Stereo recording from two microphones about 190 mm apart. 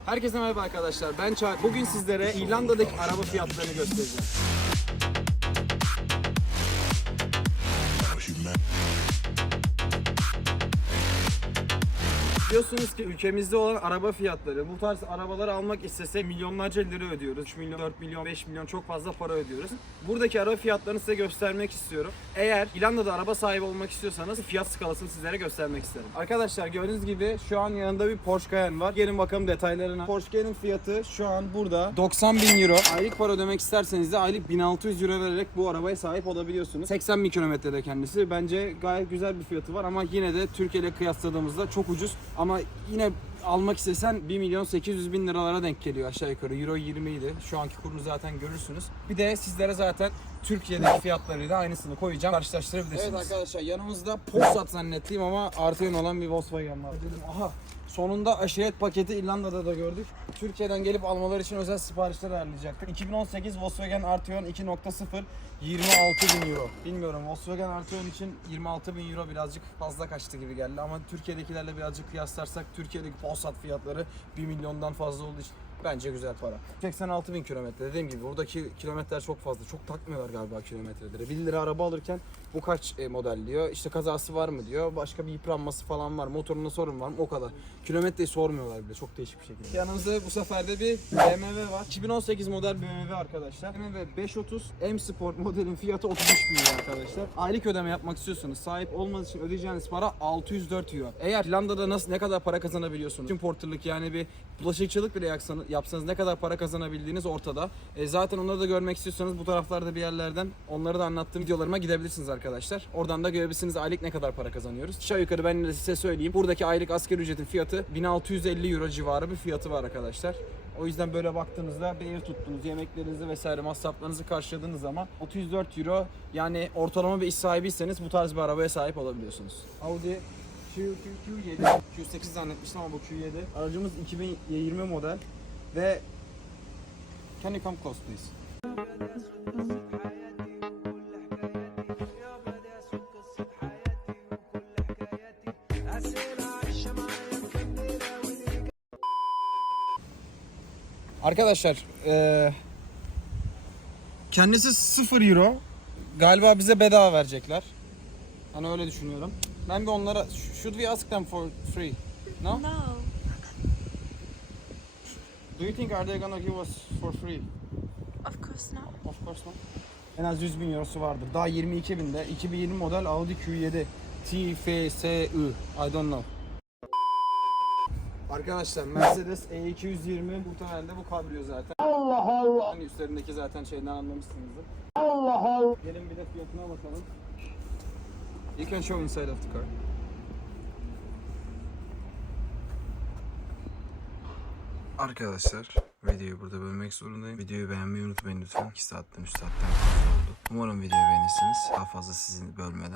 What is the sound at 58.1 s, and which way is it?
Speech, 35° right (ahead or behind).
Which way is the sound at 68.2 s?
15° right (ahead or behind).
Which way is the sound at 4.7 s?
Centre (ahead or behind).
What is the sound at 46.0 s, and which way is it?
Speech, 35° right (ahead or behind).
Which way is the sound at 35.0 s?
5° right (ahead or behind).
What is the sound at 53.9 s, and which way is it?
Speech, centre (ahead or behind).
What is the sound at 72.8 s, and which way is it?
Speech, 5° right (ahead or behind).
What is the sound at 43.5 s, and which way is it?
Speech, 35° right (ahead or behind).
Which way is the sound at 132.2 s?
20° right (ahead or behind).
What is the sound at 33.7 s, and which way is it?
Speech, 35° right (ahead or behind).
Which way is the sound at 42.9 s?
5° right (ahead or behind).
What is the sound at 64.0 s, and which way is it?
Speech, 20° right (ahead or behind).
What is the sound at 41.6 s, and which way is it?
Speech, 35° right (ahead or behind).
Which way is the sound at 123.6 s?
5° right (ahead or behind).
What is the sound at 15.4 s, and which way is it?
Speech, 10° right (ahead or behind).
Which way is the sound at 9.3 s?
Centre (ahead or behind).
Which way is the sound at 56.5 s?
10° right (ahead or behind).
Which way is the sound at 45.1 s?
5° right (ahead or behind).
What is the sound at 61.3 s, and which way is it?
Speech, 5° right (ahead or behind).